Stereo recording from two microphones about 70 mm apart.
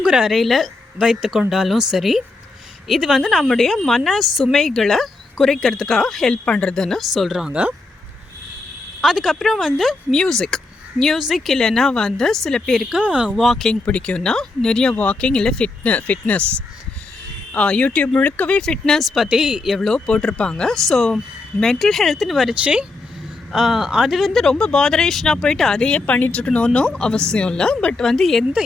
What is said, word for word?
ஒரு அறையில் வைத்து கொண்டாலும் சரி, இது வந்து நம்முடைய மன சுமைகளை குறைக்கிறதுக்காக ஹெல்ப் பண்ணுறதுன்னு சொல்கிறாங்க. அதுக்கப்புறம் வந்து மியூசிக் மியூசிக் இல்லைன்னா வந்து சில பேருக்கு வாக்கிங் பிடிக்கும்னா நிறைய வாக்கிங் இல்லை ஃபிட்ன ஃபிட்னஸ் யூடியூப் முழுக்கவே ஃபிட்னஸ் பற்றி எவ்வளோ போட்டிருப்பாங்க. ஸோ மென்டல் ஹெல்த்துன்னு வரைச்சி அது வந்து ரொம்ப பாதரேஷனாக போயிட்டு அதையே பண்ணிகிட்ருக்கணுன்னு அவசியம் இல்லை. பட் வந்து எந்த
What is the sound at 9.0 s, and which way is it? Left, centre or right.
Speech, centre.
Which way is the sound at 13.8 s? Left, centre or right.
Centre.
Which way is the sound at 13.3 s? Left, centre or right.
Centre.